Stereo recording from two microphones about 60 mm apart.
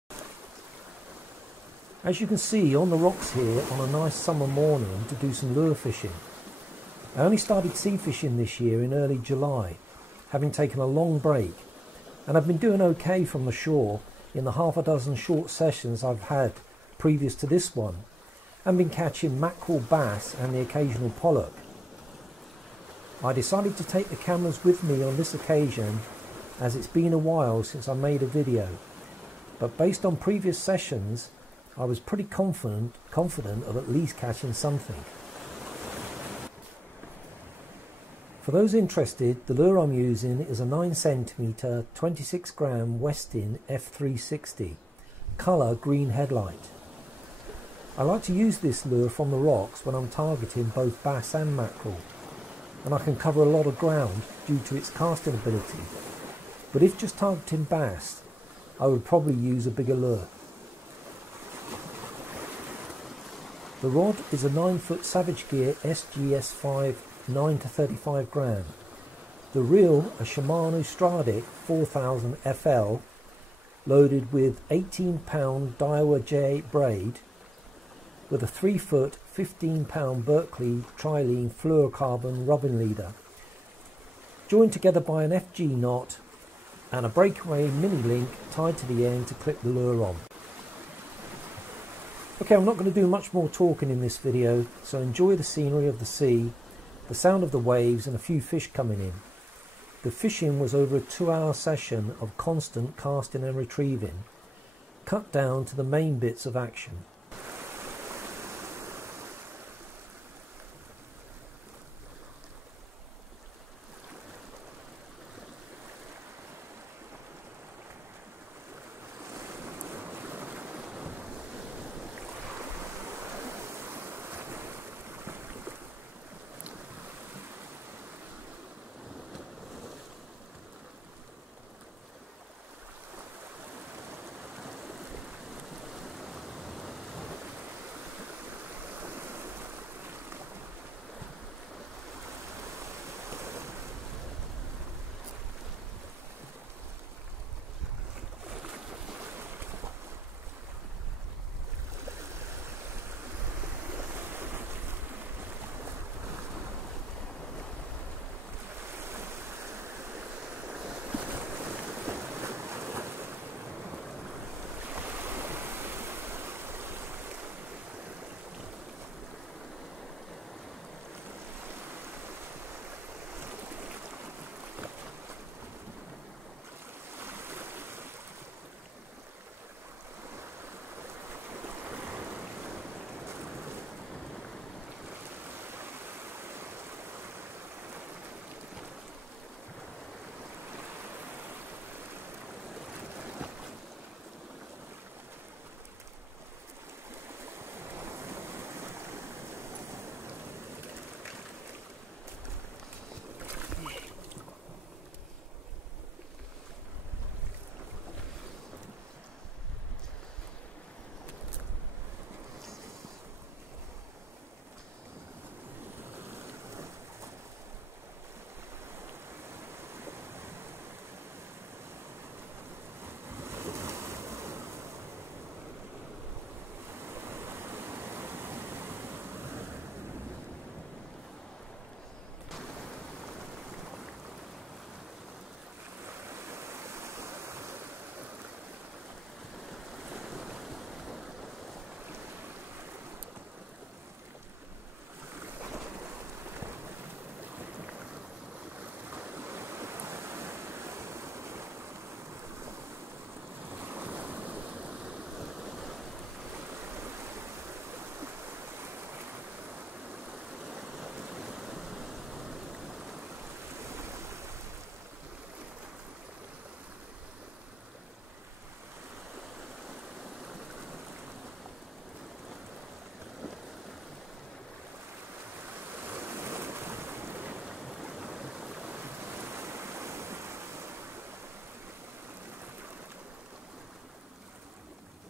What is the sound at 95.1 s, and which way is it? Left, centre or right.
Speech, right.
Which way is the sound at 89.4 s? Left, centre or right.
Right.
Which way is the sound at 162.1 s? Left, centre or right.
Right.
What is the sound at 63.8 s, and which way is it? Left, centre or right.
Speech, right.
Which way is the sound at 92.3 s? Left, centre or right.
Right.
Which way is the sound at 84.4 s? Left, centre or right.
Right.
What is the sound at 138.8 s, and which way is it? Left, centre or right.
Stream, right.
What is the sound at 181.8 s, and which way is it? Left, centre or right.
Waves, right.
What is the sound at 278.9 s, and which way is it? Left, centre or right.
Waves, right.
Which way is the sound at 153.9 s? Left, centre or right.
Right.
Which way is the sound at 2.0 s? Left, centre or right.
Right.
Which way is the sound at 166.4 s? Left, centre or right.
Right.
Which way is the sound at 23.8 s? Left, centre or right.
Right.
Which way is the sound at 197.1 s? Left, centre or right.
Right.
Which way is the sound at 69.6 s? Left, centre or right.
Right.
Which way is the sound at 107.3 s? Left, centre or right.
Right.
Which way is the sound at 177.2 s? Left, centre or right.
Right.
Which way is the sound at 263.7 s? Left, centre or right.
Right.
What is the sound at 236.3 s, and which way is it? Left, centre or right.
Stream, right.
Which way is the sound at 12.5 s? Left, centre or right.
Right.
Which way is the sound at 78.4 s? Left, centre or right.
Right.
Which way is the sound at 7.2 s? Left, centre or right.
Right.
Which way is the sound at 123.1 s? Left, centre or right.
Right.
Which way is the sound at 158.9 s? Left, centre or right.
Right.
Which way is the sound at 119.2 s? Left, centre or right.
Right.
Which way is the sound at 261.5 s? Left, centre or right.
Centre.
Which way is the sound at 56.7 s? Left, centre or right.
Right.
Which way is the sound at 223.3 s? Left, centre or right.
Right.